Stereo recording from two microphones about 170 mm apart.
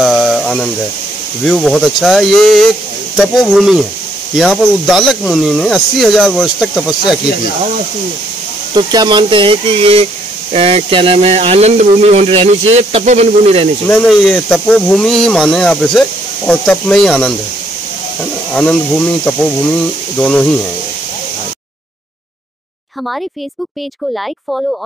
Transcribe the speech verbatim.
आनंद है। व्यू बहुत अच्छा है। ये एक तपोभूमि है। यहाँ पर उद्दालक मुनि ने अस्सी हजार वर्ष तक तपस्या की थी। तो क्या मानते हैं कि ये ए, क्या नाम है, आनंद भूमि रहनी चाहिए, तपोवन भूमि रहनी चाहिए? नहीं नहीं, ये तपोभूमि ही माने आप इसे, और तप में ही आनंद है, है ना। आनंद भूमि तपोभूमि दोनों ही हैं। हमारे फेसबुक पेज को लाइक, फॉलो और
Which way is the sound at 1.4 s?
Centre (ahead or behind).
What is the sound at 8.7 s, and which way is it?
Speech, 25° right (ahead or behind).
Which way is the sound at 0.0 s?
Centre (ahead or behind).